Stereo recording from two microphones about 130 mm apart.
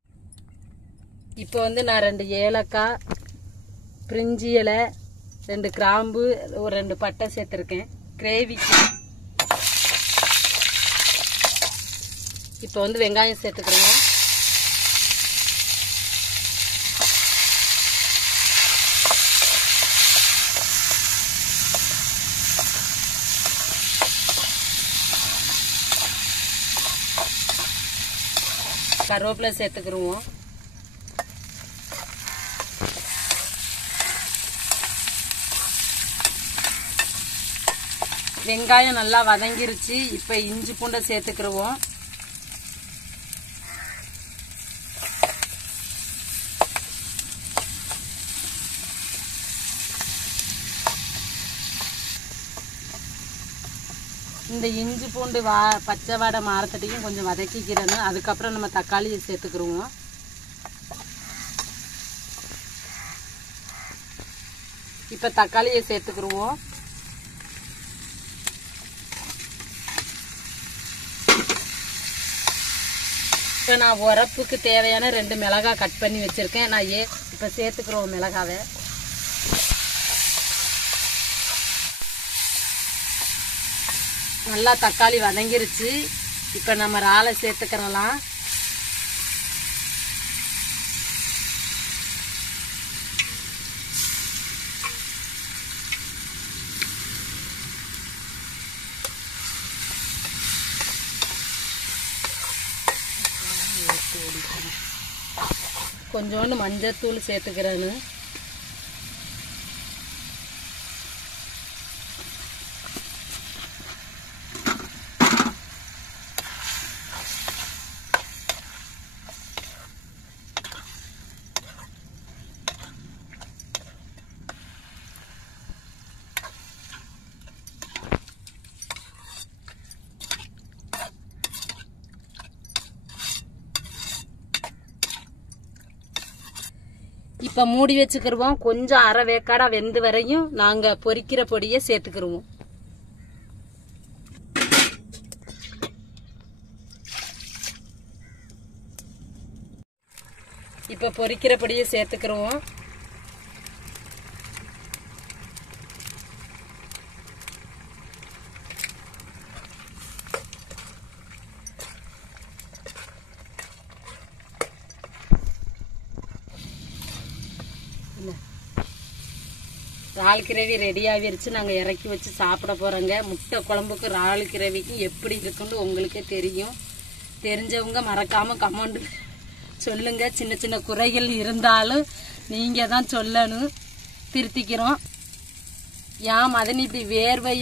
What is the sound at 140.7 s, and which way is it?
Speech, 30° left (ahead or behind).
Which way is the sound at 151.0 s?
60° left (ahead or behind).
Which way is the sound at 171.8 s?
70° left (ahead or behind).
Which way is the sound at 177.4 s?
80° left.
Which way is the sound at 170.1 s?
70° left (ahead or behind).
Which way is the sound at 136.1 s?
Centre (ahead or behind).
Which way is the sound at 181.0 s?
15° left (ahead or behind).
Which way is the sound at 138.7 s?
15° left (ahead or behind).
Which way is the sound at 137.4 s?
55° left (ahead or behind).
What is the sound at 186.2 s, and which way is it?
Speech, centre (ahead or behind).